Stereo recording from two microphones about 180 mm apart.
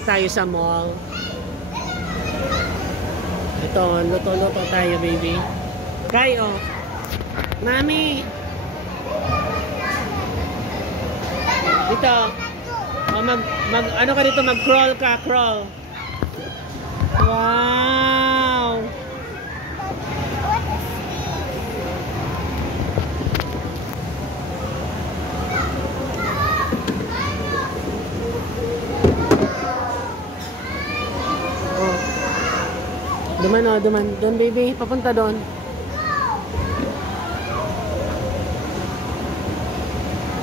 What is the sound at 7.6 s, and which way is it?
Speech, 65° right (ahead or behind).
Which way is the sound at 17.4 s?
30° right (ahead or behind).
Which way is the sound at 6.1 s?
55° right (ahead or behind).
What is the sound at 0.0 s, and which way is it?
Speech, 90° right.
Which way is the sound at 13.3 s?
30° right (ahead or behind).